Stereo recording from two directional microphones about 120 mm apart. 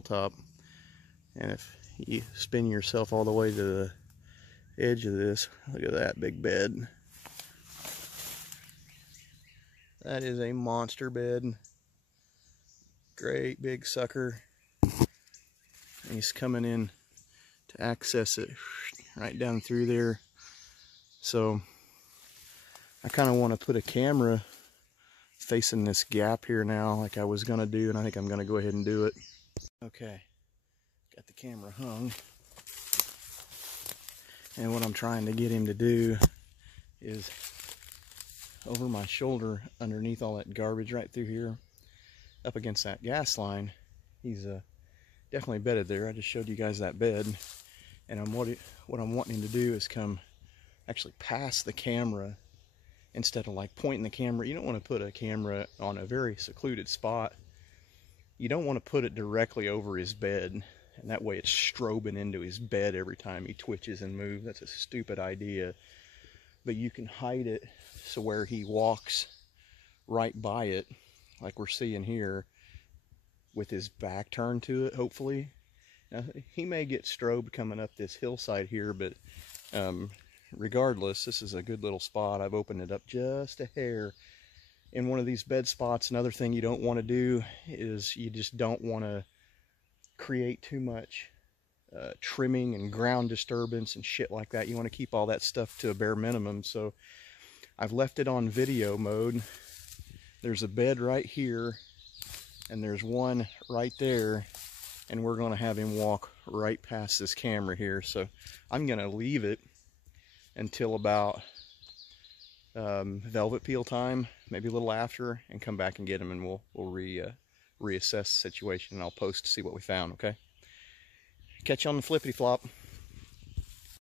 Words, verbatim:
top. And if you spin yourself all the way to the edge of this, look at that big bed. That is a monster bed. Great big sucker. And he's coming in to access it right down through there. So I kind of want to put a camera facing this gap here now, like I was gonna do, and I think I'm gonna go ahead and do it. Okay, got the camera hung, and what I'm trying to get him to do is over my shoulder, underneath all that garbage right through here, up against that gas line. He's uh, definitely bedded there. I just showed you guys that bed, and I'm what it, what I'm wanting him to do is come actually past the camera instead of like pointing the camera. You don't want to put a camera on a very secluded spot. You don't want to put it directly over his bed, and that way it's strobing into his bed every time he twitches and moves. That's a stupid idea. But you can hide it so where he walks right by it, like we're seeing here, with his back turned to it, hopefully. Now, he may get strobed coming up this hillside here, but um, regardless, this is a good little spot. I've opened it up just a hair in one of these bed spots. Another thing you don't want to do is you just don't want to create too much uh, trimming and ground disturbance and shit like that. You want to keep all that stuff to a bare minimum. So I've left it on video mode. There's a bed right here, and there's one right there, and we're going to have him walk right past this camera here. So I'm going to leave it until about um, velvet peel time, maybe a little after, and come back and get him, and we'll we'll re uh, reassess the situation, and I'll post to see what we found. Okay, catch you on the flippity flop.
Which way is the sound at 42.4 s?
30° left (ahead or behind).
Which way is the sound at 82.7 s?
30° left (ahead or behind).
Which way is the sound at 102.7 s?
30° left (ahead or behind).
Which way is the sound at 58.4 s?
20° left (ahead or behind).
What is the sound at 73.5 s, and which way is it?
Speech, 25° left (ahead or behind).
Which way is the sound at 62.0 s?
25° left (ahead or behind).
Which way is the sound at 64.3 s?
25° left (ahead or behind).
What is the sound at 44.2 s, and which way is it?
Speech, 15° left (ahead or behind).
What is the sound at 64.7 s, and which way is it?
Speech, 15° left (ahead or behind).